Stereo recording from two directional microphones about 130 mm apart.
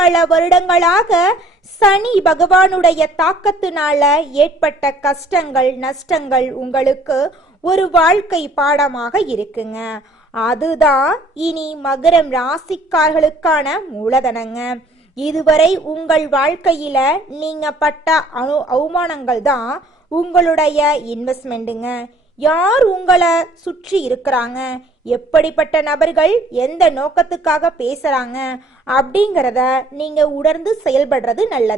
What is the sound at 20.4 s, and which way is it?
A woman's voice, 5° right (ahead or behind).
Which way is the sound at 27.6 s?
5° right (ahead or behind).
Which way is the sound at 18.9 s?
35° left (ahead or behind).